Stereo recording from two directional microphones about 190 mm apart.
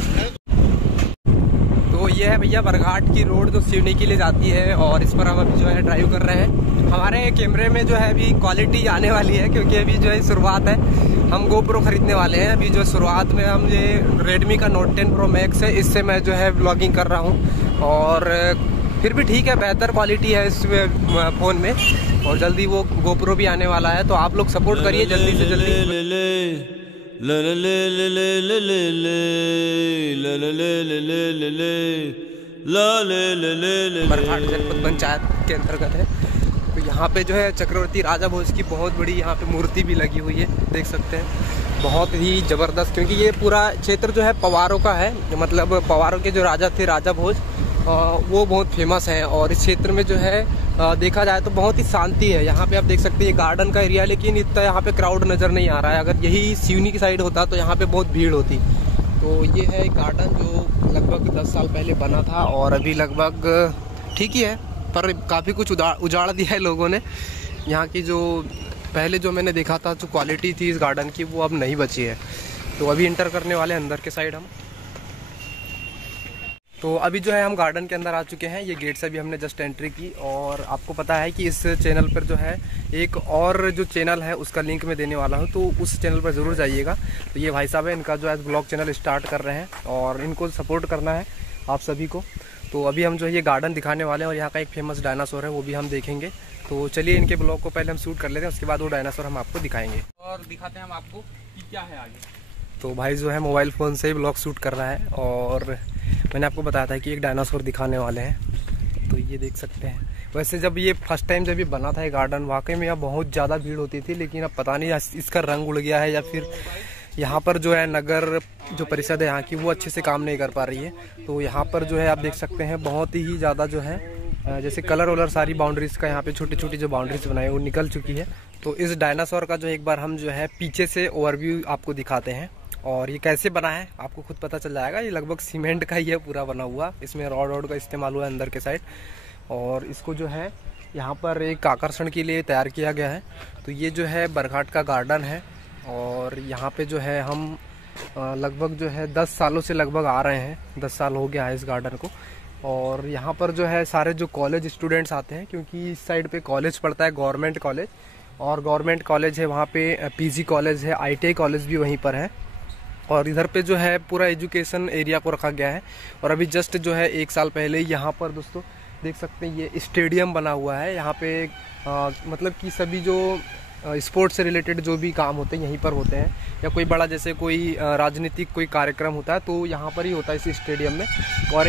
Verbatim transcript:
तो ये है भैया बरघाट की रोड जो सिवनी के लिए जाती है, और इस पर हम अभी जो है ड्राइव कर रहे हैं। हमारे कैमरे में जो है अभी क्वालिटी आने वाली है, क्योंकि अभी जो है शुरुआत है। हम गोप्रो खरीदने वाले हैं अभी। जो शुरुआत में हम ये रेडमी का नोट टेन प्रो मैक्स है, इससे मैं जो है व्लॉगिंग कर रहा हूँ, और फिर भी ठीक है, बेहतर क्वालिटी है इस फ़ोन में, और जल्दी वो गोप्रो भी आने वाला है। तो आप लोग सपोर्ट करिए जल्दी से जल्दी। बरघाट जनपद पंचायत के अंतर्गत है। तो यहाँ पे जो है चक्रवर्ती राजा भोज की बहुत बड़ी यहाँ पे मूर्ति भी लगी हुई है, देख सकते हैं, बहुत ही ज़बरदस्त। क्योंकि ये पूरा क्षेत्र जो है पवारों का है, मतलब पवारों के जो राजा थे राजा भोज, वो बहुत फेमस हैं। और इस क्षेत्र में जो है देखा जाए तो बहुत ही शांति है। यहाँ पे आप देख सकते हैं ये गार्डन का एरिया है, लेकिन इतना यहाँ पे क्राउड नज़र नहीं आ रहा है। अगर यही सिवनी की साइड होता तो यहाँ पे बहुत भीड़ होती। तो ये है गार्डन जो लगभग दस साल पहले बना था, और अभी लगभग ठीक ही है, पर काफ़ी कुछ उजाड़ दिया है लोगों ने। यहाँ की जो पहले जो मैंने देखा था जो क्वालिटी थी इस गार्डन की, वो अब नहीं बची है। तो अभी इंटर करने वाले हैं अंदर के साइड हम। तो अभी जो है हम गार्डन के अंदर आ चुके हैं। ये गेट से भी हमने जस्ट एंट्री की, और आपको पता है कि इस चैनल पर जो है एक और जो चैनल है उसका लिंक मैं देने वाला हूँ, तो उस चैनल पर ज़रूर जाइएगा। तो ये भाई साहब है, इनका जो है ब्लॉग चैनल स्टार्ट कर रहे हैं, और इनको सपोर्ट करना है आप सभी को। तो अभी हम जो है ये गार्डन दिखाने वाले हैं, और यहाँ का एक फेमस डायनासोर है वो भी हम देखेंगे। तो चलिए इनके ब्लॉग को पहले हम शूट कर लेते हैं, उसके बाद वो डायनासोर हम आपको दिखाएंगे और दिखाते हैं हम आपको कि क्या है आगे। तो भाई जो है मोबाइल फ़ोन से ही ब्लॉग शूट कर रहा है, और मैंने आपको बताया था कि एक डायनासोर दिखाने वाले हैं। तो ये देख सकते हैं। वैसे जब ये फर्स्ट टाइम जब ये बना था ये गार्डन, वाकई में यहाँ बहुत ज़्यादा भीड़ होती थी, लेकिन अब पता नहीं इसका रंग उड़ गया है, या फिर यहाँ पर जो है नगर जो परिषद है यहाँ की वो अच्छे से काम नहीं कर पा रही है। तो यहाँ पर जो है आप देख सकते हैं बहुत ही ज़्यादा जो है जैसे कलर वलर सारी बाउंड्रीज का यहाँ पे छोटी छोटी जो बाउंड्रीज बनाई वो निकल चुकी है। तो इस डायनासोर का जो एक बार हम जो है पीछे से ओवरव्यू आपको दिखाते हैं, और ये कैसे बना है आपको खुद पता चल जाएगा। ये लगभग सीमेंट का ही है पूरा बना हुआ, इसमें रॉड वॉड का इस्तेमाल हुआ है अंदर के साइड, और इसको जो है यहाँ पर एक आकर्षण के लिए तैयार किया गया है। तो ये जो है बरघाट का गार्डन है, और यहाँ पे जो है हम लगभग जो है दस सालों से लगभग आ रहे हैं, दस साल हो गया है इस गार्डन को। और यहाँ पर जो है सारे जो कॉलेज स्टूडेंट्स आते हैं, क्योंकि इस साइड पे कॉलेज पढ़ता है गवर्नमेंट कॉलेज, और गवर्नमेंट कॉलेज है वहाँ पे, पीजी कॉलेज है, आईटीआई कॉलेज भी वहीं पर है। और इधर पे जो है पूरा एजुकेशन एरिया को रखा गया है। और अभी जस्ट जो है एक साल पहले यहाँ पर दोस्तों देख सकते हैं ये स्टेडियम बना हुआ है। यहाँ पे आ, मतलब कि सभी जो स्पोर्ट्स से रिलेटेड जो भी काम होते हैं यहीं पर होते हैं, या कोई बड़ा जैसे कोई राजनीतिक कोई कार्यक्रम होता है तो यहाँ पर ही होता है इस स्टेडियम में। और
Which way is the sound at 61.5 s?
35° left (ahead or behind).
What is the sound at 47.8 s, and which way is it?
Speech, 40° left (ahead or behind).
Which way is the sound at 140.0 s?
10° left (ahead or behind).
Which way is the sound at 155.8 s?
20° left (ahead or behind).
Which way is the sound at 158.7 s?
15° left (ahead or behind).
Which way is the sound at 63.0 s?
10° right (ahead or behind).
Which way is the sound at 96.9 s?
5° left (ahead or behind).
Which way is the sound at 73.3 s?
5° right (ahead or behind).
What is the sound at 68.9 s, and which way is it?
Speech, 10° right (ahead or behind).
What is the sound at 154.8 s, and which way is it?
Speech, 5° right (ahead or behind).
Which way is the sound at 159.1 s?
5° left (ahead or behind).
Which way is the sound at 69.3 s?
25° right (ahead or behind).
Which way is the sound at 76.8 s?
5° left (ahead or behind).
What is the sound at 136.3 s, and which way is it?
Speech, centre (ahead or behind).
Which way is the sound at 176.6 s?
Centre (ahead or behind).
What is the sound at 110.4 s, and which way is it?
Speech, 5° left (ahead or behind).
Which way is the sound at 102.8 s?
Centre (ahead or behind).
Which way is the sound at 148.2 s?
5° left (ahead or behind).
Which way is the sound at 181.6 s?
Centre (ahead or behind).